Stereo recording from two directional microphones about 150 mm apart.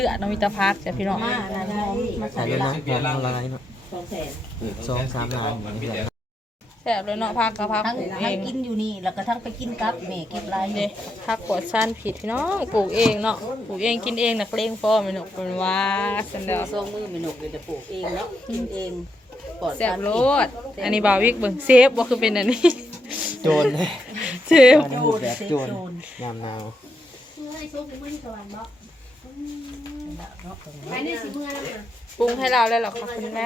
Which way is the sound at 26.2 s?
35° left (ahead or behind).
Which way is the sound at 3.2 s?
35° left (ahead or behind).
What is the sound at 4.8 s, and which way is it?
Speech, 30° left (ahead or behind).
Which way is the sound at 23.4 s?
Centre (ahead or behind).